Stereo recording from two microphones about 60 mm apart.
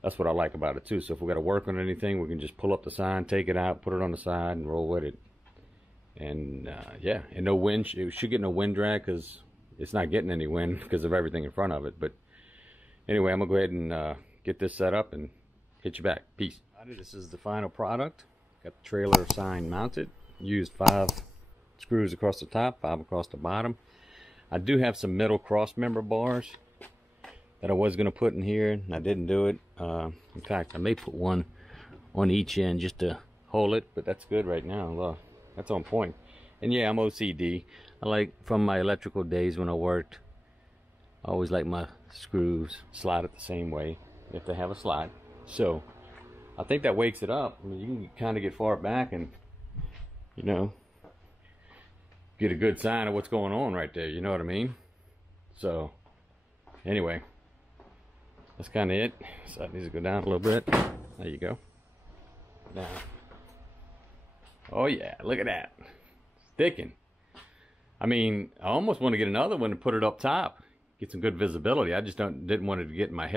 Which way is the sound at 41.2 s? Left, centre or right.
Centre.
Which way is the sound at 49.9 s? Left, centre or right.
Centre.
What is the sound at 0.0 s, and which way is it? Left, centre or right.
Speech, right.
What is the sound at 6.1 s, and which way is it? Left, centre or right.
Speech, centre.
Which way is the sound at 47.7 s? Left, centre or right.
Centre.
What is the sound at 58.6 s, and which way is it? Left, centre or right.
Speech, centre.